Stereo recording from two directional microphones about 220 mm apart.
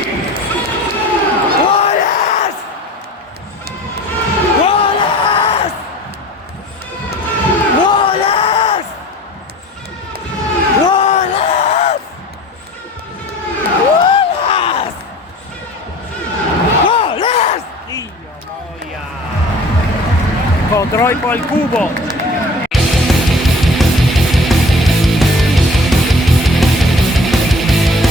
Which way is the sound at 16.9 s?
25° left (ahead or behind).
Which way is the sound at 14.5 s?
25° left (ahead or behind).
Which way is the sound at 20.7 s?
15° left (ahead or behind).